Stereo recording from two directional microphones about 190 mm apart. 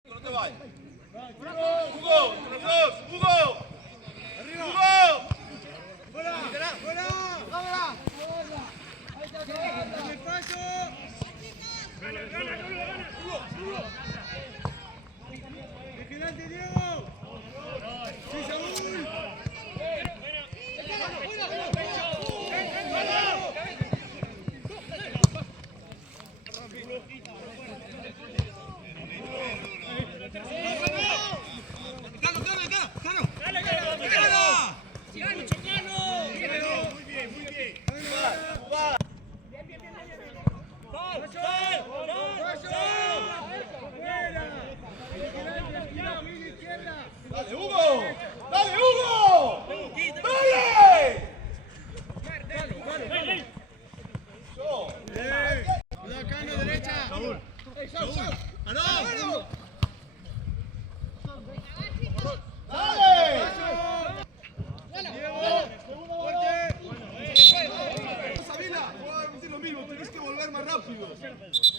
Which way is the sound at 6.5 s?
10° right (ahead or behind).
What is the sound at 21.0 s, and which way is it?
Run, 20° left (ahead or behind).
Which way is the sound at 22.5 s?
35° right (ahead or behind).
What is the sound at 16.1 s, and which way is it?
Run, 55° left (ahead or behind).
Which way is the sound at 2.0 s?
25° right (ahead or behind).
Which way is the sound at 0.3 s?
25° right (ahead or behind).